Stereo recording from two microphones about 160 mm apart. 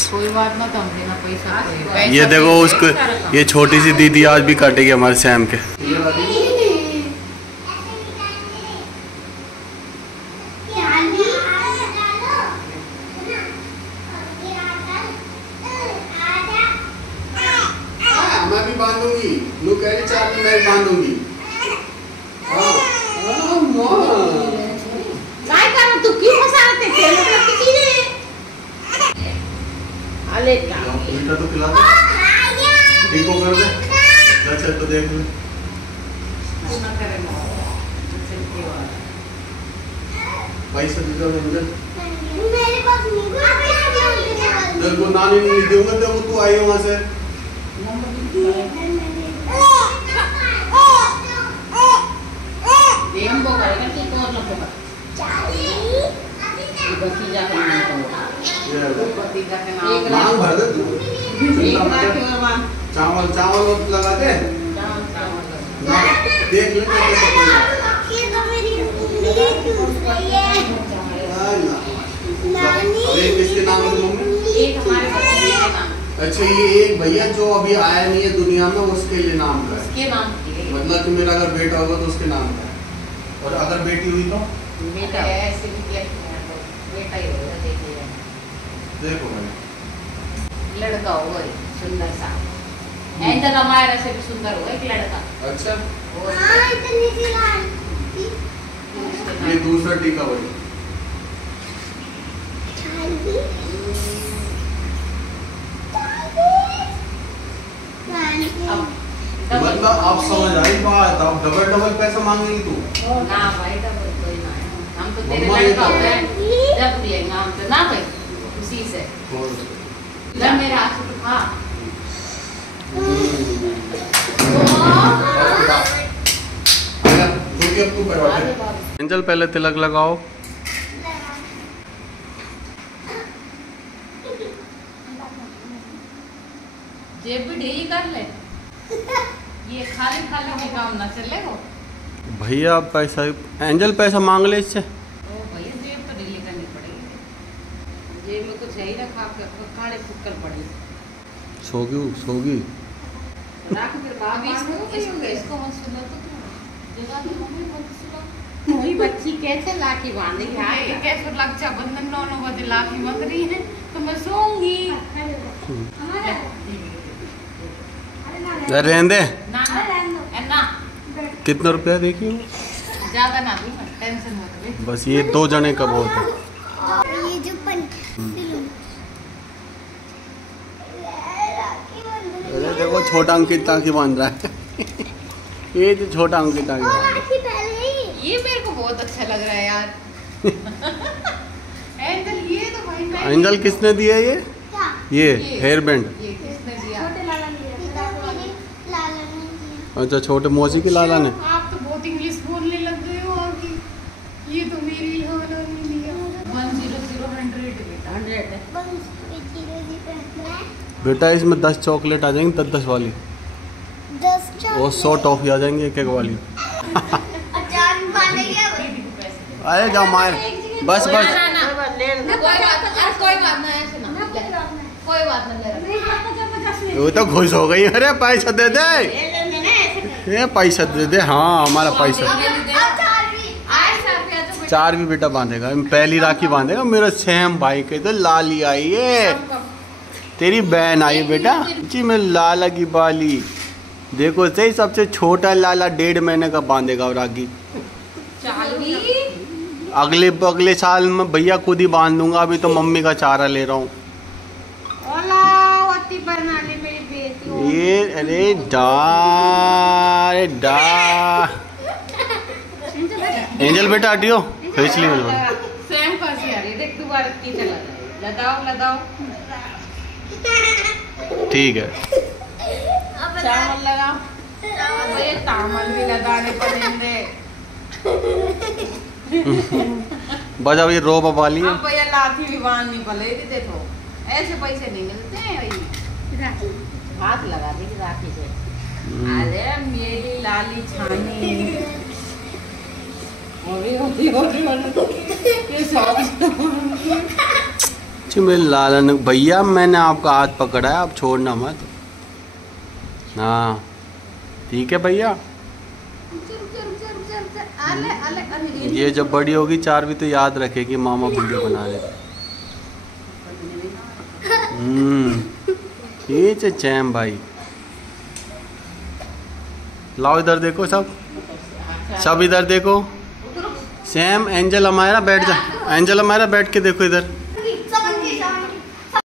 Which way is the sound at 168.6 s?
5° left (ahead or behind).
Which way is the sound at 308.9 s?
Centre (ahead or behind).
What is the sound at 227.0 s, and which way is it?
A man's voice, 5° left (ahead or behind).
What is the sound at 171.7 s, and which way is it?
Speech, 20° left (ahead or behind).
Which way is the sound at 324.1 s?
10° left (ahead or behind).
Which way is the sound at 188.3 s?
45° right (ahead or behind).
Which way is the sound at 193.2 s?
10° left (ahead or behind).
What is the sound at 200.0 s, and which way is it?
A man's voice, 35° left (ahead or behind).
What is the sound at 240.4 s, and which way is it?
A man's voice, centre (ahead or behind).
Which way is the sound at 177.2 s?
65° left (ahead or behind).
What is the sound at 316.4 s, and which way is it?
Speech, 5° left (ahead or behind).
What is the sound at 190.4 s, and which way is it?
A man's voice, 15° left (ahead or behind).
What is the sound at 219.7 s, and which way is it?
A man's voice, 20° left (ahead or behind).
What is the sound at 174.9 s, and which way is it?
Speech, 15° left (ahead or behind).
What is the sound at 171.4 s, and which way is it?
A man's voice, centre (ahead or behind).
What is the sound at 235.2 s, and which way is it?
A man's voice, centre (ahead or behind).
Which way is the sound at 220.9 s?
5° left (ahead or behind).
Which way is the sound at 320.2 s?
5° left (ahead or behind).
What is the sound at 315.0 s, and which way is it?
Speech, 5° left (ahead or behind).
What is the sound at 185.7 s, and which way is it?
Speech, 10° left (ahead or behind).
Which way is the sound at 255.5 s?
15° right (ahead or behind).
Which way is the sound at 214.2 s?
30° left (ahead or behind).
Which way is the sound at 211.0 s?
20° left (ahead or behind).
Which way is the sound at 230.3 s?
Centre (ahead or behind).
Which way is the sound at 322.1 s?
5° left (ahead or behind).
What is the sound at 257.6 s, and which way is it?
A man's voice, centre (ahead or behind).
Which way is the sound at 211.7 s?
30° left (ahead or behind).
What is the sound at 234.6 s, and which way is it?
A man's voice, 10° right (ahead or behind).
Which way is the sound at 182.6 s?
20° left (ahead or behind).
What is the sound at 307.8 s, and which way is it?
Speech, 20° right (ahead or behind).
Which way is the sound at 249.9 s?
Centre (ahead or behind).